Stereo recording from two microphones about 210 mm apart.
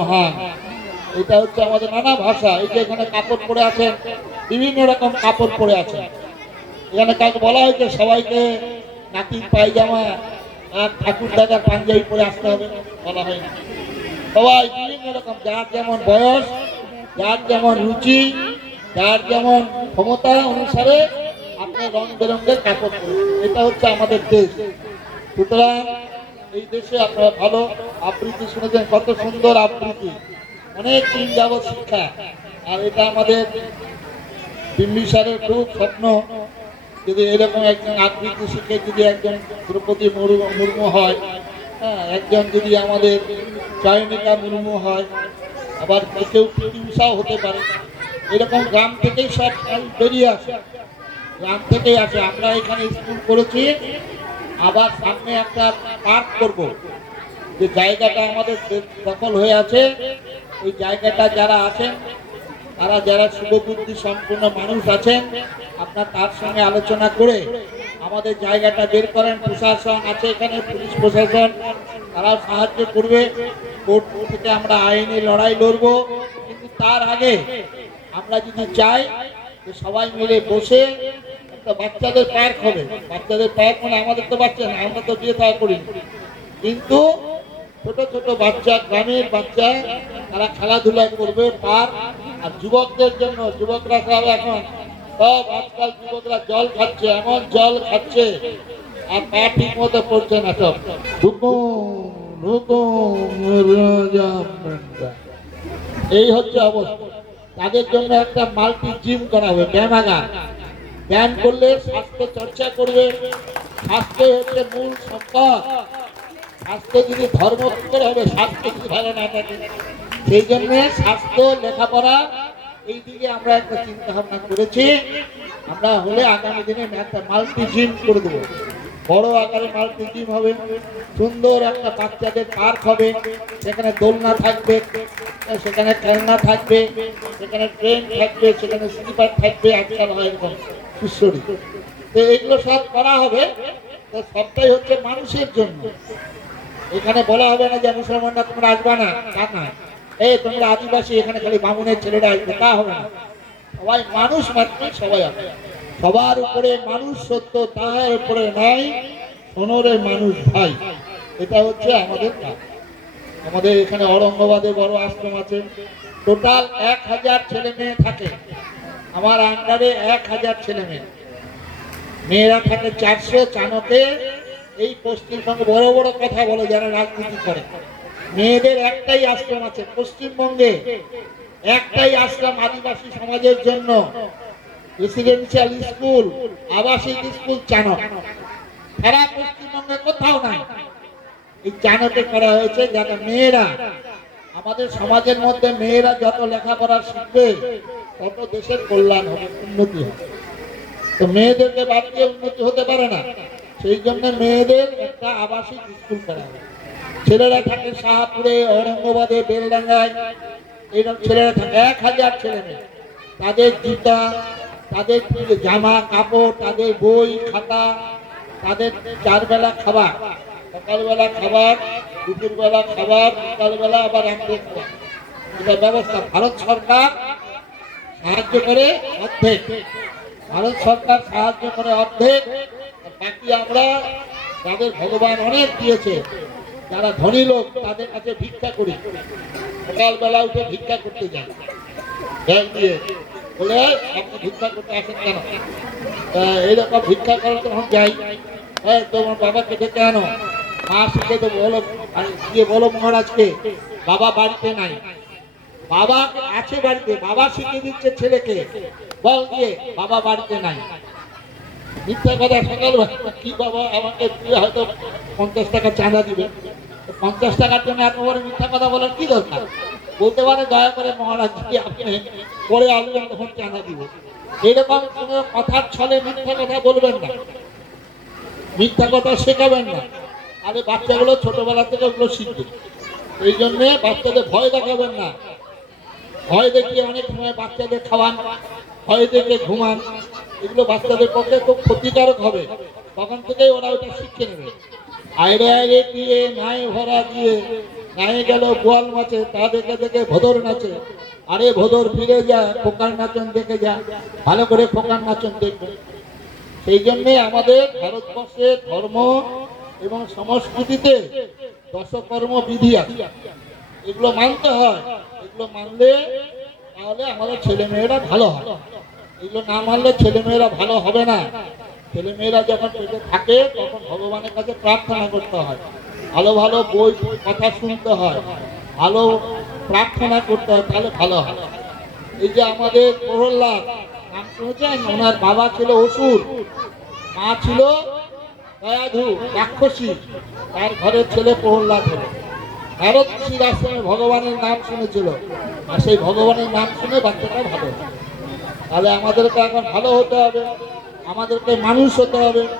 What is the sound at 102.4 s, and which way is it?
Speech, 30° right (ahead or behind).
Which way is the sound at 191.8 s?
30° right (ahead or behind).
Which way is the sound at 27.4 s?
10° right (ahead or behind).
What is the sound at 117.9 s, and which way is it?
Speech, 30° right (ahead or behind).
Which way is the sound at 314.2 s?
30° right (ahead or behind).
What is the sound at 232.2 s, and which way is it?
Speech, 30° right (ahead or behind).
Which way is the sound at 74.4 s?
30° right (ahead or behind).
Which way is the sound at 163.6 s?
30° right (ahead or behind).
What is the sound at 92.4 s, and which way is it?
Speech, 30° right (ahead or behind).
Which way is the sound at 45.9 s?
25° right (ahead or behind).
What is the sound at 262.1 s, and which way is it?
A man's voice, 25° right (ahead or behind).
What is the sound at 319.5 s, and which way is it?
A man's voice, 30° right (ahead or behind).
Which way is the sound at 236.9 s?
30° right (ahead or behind).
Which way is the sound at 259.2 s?
30° right (ahead or behind).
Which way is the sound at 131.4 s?
30° right (ahead or behind).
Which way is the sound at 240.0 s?
30° right (ahead or behind).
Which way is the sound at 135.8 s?
30° right (ahead or behind).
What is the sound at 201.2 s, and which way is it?
Speech, 30° right (ahead or behind).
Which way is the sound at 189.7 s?
30° right (ahead or behind).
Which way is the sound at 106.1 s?
25° right (ahead or behind).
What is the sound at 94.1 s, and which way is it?
Speech, 30° right (ahead or behind).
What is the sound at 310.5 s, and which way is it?
A man's voice, 30° right (ahead or behind).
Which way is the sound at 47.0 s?
30° right (ahead or behind).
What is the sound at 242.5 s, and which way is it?
A man's voice, 30° right (ahead or behind).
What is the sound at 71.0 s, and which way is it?
Speech, 30° right (ahead or behind).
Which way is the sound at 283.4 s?
30° right (ahead or behind).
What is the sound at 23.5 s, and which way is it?
Speech, 5° left (ahead or behind).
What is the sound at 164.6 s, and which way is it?
A man's voice, 30° right (ahead or behind).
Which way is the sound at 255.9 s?
30° right (ahead or behind).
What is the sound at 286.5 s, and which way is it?
A man's voice, 30° right (ahead or behind).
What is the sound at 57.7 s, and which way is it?
Speech, 30° right (ahead or behind).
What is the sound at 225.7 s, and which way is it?
Speech, 30° right (ahead or behind).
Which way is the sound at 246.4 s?
30° right (ahead or behind).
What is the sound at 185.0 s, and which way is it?
A man's voice, 30° right (ahead or behind).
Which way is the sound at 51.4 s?
30° right (ahead or behind).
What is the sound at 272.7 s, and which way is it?
A man's voice, 30° right (ahead or behind).